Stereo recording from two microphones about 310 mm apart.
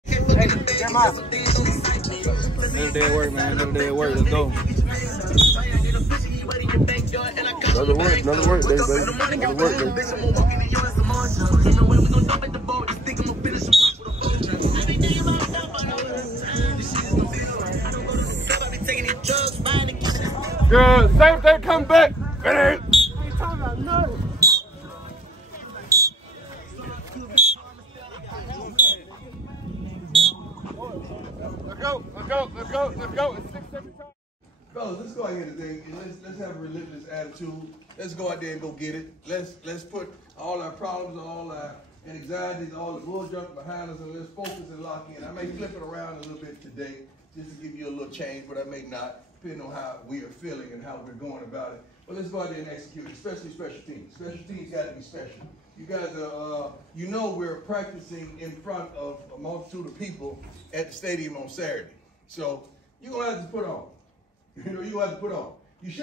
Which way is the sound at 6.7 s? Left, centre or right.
Centre.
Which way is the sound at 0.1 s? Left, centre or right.
Left.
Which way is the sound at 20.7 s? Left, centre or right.
Centre.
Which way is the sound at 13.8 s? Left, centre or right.
Centre.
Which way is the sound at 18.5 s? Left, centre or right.
Right.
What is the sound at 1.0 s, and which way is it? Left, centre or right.
Music, centre.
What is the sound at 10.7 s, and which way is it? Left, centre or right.
Music, centre.